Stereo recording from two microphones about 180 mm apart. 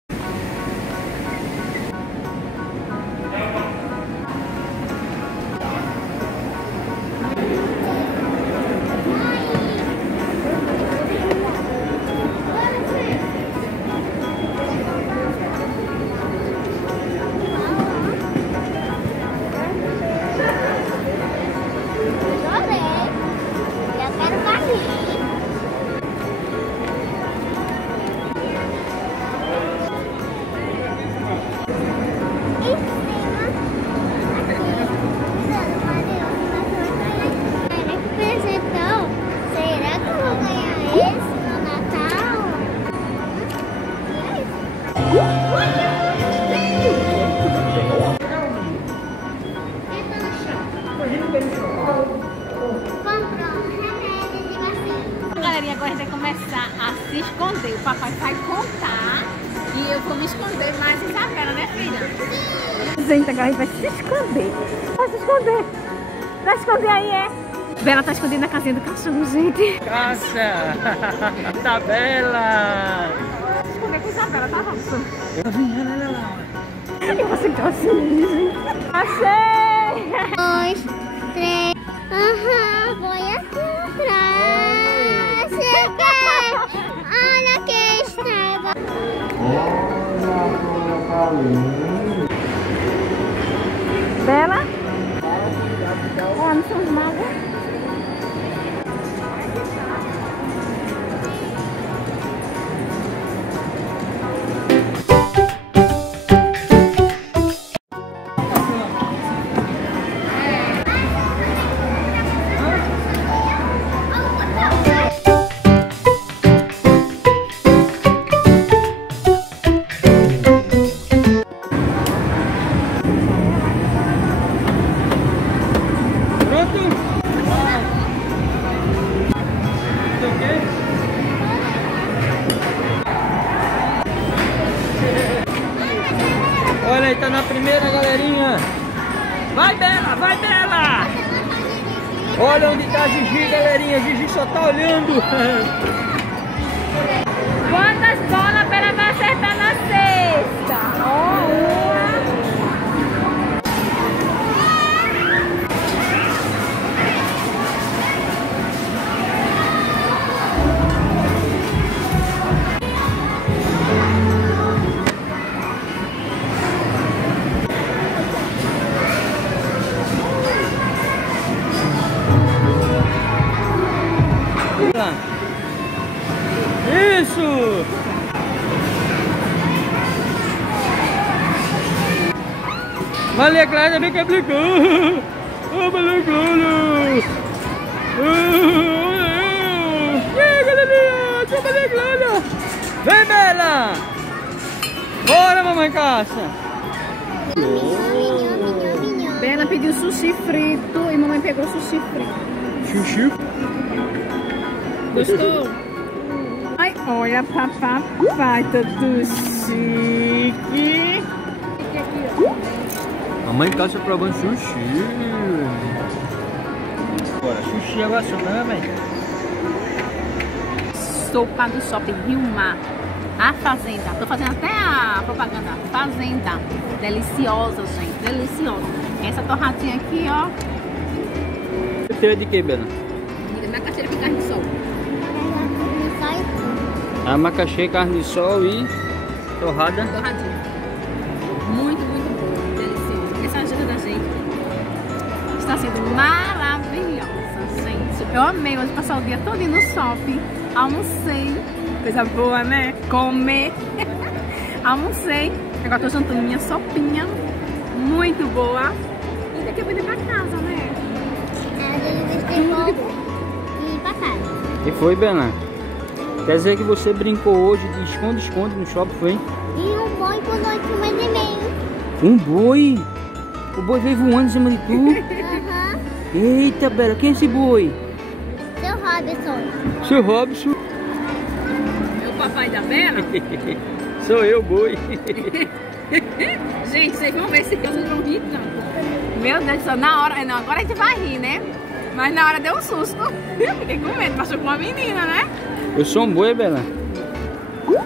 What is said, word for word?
Galerinha, agora a gente vai começar a se esconder. O papai vai contar e eu vou me esconder mais Isabela, né, filha? Gente, agora a gente vai se esconder. Vai se esconder. Vai se esconder aí, é? Bela tá escondida na casinha do cachorro, gente. Caça! Isabela! Vou se esconder com Isabela, tá, Robson? Eu vim, olha lá. Eu vou sentar assim, gente. Achei! Dois, três. Aham, foi aqui atrás. Cheguei! Olha que estrega. Bela? Olha, não são magos. Olha aí, tá na primeira, galerinha. Vai, Bela, vai, Bela. Olha onde tá a Gigi, galerinha. A Gigi só tá olhando. Quantas bolas a Bela vai acertar na sexta? Ó, uma. Isso! Maria Clara também que aplicou! Oh, Maria Clara! E aí, galerinha! Tchau, Maria Clara! Vem, Bela! Bora, mamãe caça! Bela pediu sushi frito e mamãe pegou sushi frito. Sushi? Gostou? Ai, olha, papai, tá tudo chique. A mãe tá se provando sushi. Agora, sushi agora só, né, mãe? Sopa do Shopping Rio Mar. A Fazenda. Tô fazendo até a propaganda. Fazenda. Deliciosa, gente. Deliciosa. Essa torradinha aqui, ó. O teu é de que, Bela? Na caixeira com carne de sol. A macaxê, carne de sol e torrada. Torradinha. Muito, muito boa. Deliciosa. Essa ajuda da gente está sendo maravilhosa, gente. Eu amei hoje passar o dia todo no shopping. Almocei. Coisa boa, né? Comer. Almocei. Agora tô jantando minha sopinha. Muito boa. E daqui eu vou ir pra casa, né? Tudo de bom. E pra casa. E foi, Bela? Quer dizer que você brincou hoje de esconde-esconde no shopping, foi? E um boi por noite um mês e meio. Um boi? O boi veio voando em cima de tu? Aham. Uhum. Eita, Bela, quem é esse boi? Seu Robson. Seu Robson? É o papai da Bela? Sou eu, boi. Gente, vocês vão ver se vocês vão rir tanto. Meu Deus do céu, na hora... Não, agora a gente vai rir, né? Mas na hora deu um susto. Fiquei com medo, passou com uma menina, né? Eu sou um boi, Bela.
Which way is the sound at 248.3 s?
5° left (ahead or behind).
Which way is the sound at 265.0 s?
5° right (ahead or behind).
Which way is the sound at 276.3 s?
15° right (ahead or behind).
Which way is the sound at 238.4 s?
20° left (ahead or behind).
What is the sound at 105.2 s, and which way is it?
Music, centre (ahead or behind).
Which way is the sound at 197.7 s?
30° right (ahead or behind).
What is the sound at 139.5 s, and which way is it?
Speech, 20° left (ahead or behind).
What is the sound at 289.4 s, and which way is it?
A woman's voice, 5° left (ahead or behind).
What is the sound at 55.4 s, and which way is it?
Music, 5° left (ahead or behind).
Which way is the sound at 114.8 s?
Centre (ahead or behind).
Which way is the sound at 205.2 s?
40° left (ahead or behind).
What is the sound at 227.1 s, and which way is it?
Speech, 5° left (ahead or behind).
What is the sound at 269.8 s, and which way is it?
Music, 10° left (ahead or behind).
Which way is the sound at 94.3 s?
Centre (ahead or behind).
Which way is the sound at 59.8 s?
20° left (ahead or behind).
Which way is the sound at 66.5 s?
10° left (ahead or behind).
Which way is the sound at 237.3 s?
Centre (ahead or behind).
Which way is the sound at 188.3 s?
5° right (ahead or behind).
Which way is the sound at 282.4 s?
60° left (ahead or behind).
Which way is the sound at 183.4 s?
5° right (ahead or behind).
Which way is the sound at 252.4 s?
10° left (ahead or behind).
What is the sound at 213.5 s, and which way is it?
Speech, 15° left (ahead or behind).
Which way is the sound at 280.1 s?
5° right (ahead or behind).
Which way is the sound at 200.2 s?
15° left (ahead or behind).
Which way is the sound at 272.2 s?
15° right (ahead or behind).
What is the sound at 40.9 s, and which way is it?
Music, 5° left (ahead or behind).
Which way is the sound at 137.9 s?
20° left (ahead or behind).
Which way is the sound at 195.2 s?
Centre (ahead or behind).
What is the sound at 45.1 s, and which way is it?
Music, 10° right (ahead or behind).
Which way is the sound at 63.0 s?
Centre (ahead or behind).